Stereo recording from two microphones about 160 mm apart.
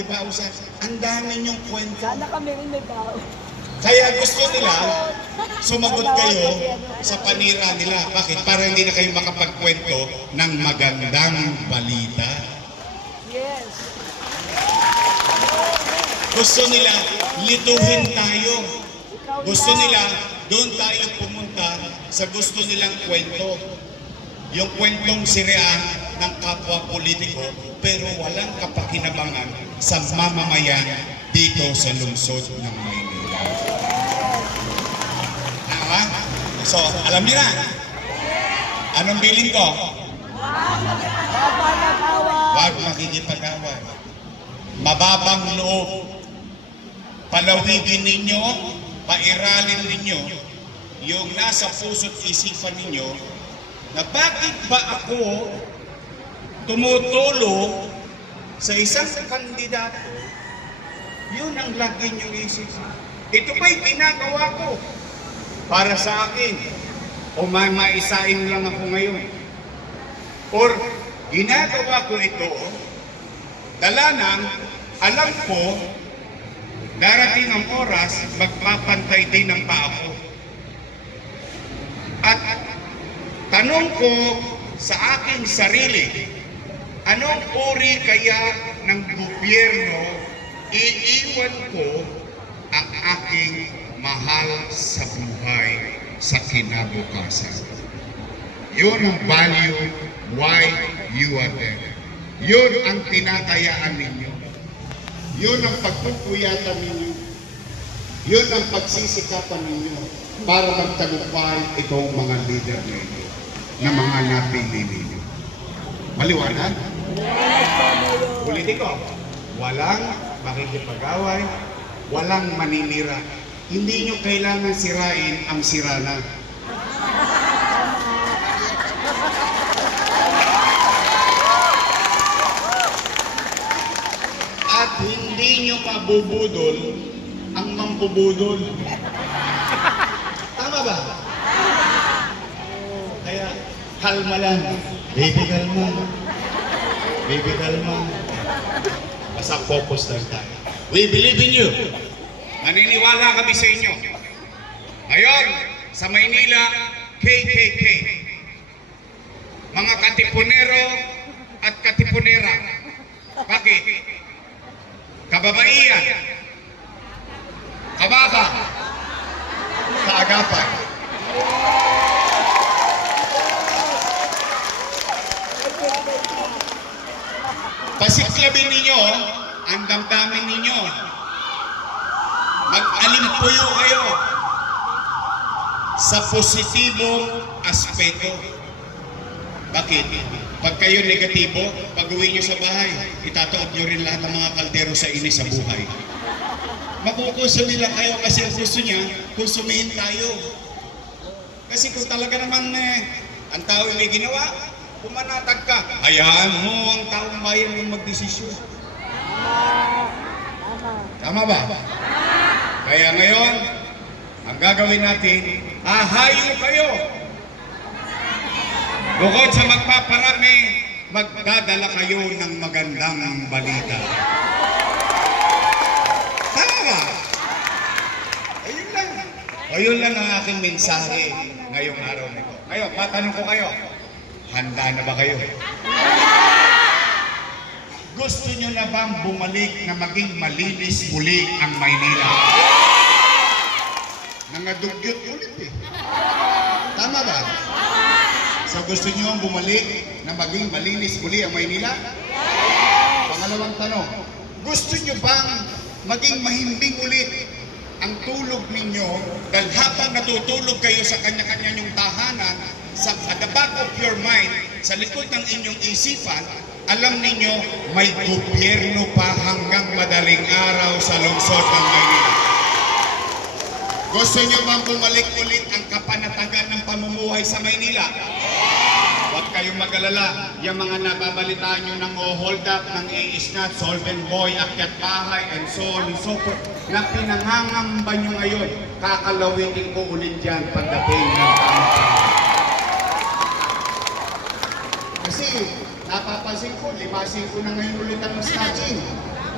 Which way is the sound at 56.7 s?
40° right (ahead or behind).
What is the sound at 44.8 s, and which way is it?
A man's voice, 55° right (ahead or behind).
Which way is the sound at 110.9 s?
25° left (ahead or behind).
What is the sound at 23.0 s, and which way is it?
A man's voice, 65° right (ahead or behind).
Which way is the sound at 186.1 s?
80° right.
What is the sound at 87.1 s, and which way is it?
A man's voice, 70° left (ahead or behind).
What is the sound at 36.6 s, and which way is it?
Speech, 50° right (ahead or behind).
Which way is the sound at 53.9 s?
50° right (ahead or behind).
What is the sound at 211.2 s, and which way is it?
A man's voice, 30° right (ahead or behind).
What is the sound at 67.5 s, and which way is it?
A man's voice, 5° left (ahead or behind).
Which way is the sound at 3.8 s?
45° right (ahead or behind).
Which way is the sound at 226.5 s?
65° right (ahead or behind).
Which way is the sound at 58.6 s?
20° right (ahead or behind).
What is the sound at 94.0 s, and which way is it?
A man's voice, 90° left.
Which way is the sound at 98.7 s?
90° left.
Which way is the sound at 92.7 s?
90° left.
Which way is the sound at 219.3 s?
45° right (ahead or behind).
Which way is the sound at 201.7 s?
55° right (ahead or behind).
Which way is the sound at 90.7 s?
90° left.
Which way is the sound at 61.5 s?
10° left (ahead or behind).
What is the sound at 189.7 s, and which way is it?
A man's voice, 90° right.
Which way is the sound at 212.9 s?
35° right (ahead or behind).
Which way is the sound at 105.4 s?
45° left (ahead or behind).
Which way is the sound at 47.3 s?
60° right (ahead or behind).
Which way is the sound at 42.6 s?
60° right (ahead or behind).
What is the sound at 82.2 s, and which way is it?
A man's voice, 65° left (ahead or behind).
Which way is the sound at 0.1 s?
30° right (ahead or behind).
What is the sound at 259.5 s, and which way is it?
A man's voice, 90° right.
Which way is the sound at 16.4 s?
55° right (ahead or behind).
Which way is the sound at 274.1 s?
45° right (ahead or behind).